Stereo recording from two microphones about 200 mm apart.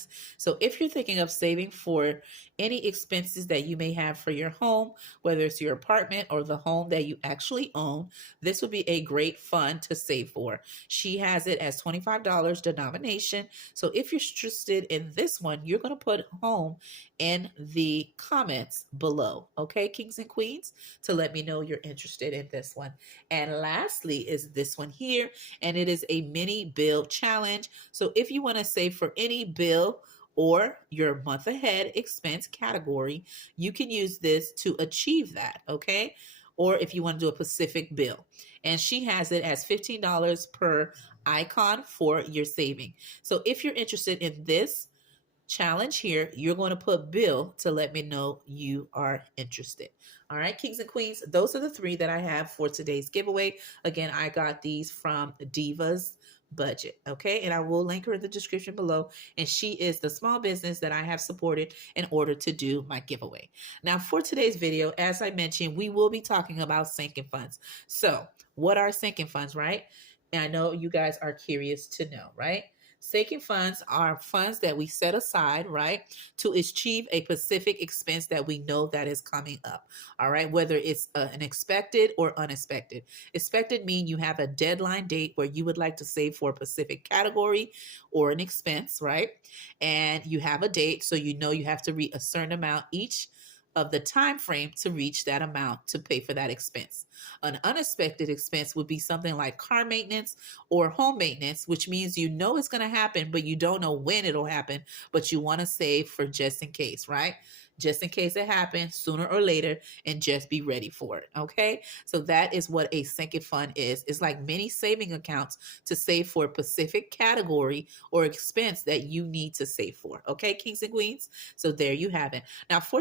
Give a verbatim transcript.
So if you're thinking of saving for any expenses that you may have for your home, whether it's your apartment or the home that you actually own, this would be a great fund to save for. She has it as twenty-five dollars denomination. So if you're interested in this one, you're going to put home in the comments below. Okay, kings and queens, to let me know you're interested in this one. And lastly is this one here, and it is a mini bill challenge. So if you want to save for any bill or your month ahead expense category, you can use this to achieve that, okay? Or if you want to do a specific bill. And she has it as fifteen dollars per icon for your saving. So if you're interested in this challenge here, you're going to put bill to let me know you are interested. All right, kings and queens, those are the three that I have for today's giveaway. Again, I got these from Diva's Budget, okay? And I will link her in the description below. And she is the small business that I have supported in order to do my giveaway. Now, for today's video, as I mentioned, we will be talking about sinking funds. So what are sinking funds, right? And I know you guys are curious to know, right? Sinking funds are funds that we set aside, right, to achieve a specific expense that we know that is coming up, all right, whether it's uh, an expected or unexpected. Expected mean you have a deadline date where you would like to save for a specific category or an expense, right, and you have a date, so you know you have to reach a certain amount each of the time frame to reach that amount to pay for that expense. An unexpected expense would be something like car maintenance or home maintenance, which means you know it's going to happen, but you don't know when it'll happen, but you want to save for just in case, right? Just in case it happens sooner or later, and just be ready for it, okay? So that is what a sinking fund is. It's like many saving accounts to save for a specific category or expense that you need to save for, okay, kings and queens? So there you have it. Now, for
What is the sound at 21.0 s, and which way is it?
Speech, 45° right (ahead or behind).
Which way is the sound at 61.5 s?
45° right (ahead or behind).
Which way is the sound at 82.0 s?
50° right (ahead or behind).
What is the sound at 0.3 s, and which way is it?
Speech, 40° right (ahead or behind).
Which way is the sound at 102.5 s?
45° right (ahead or behind).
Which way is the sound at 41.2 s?
35° right (ahead or behind).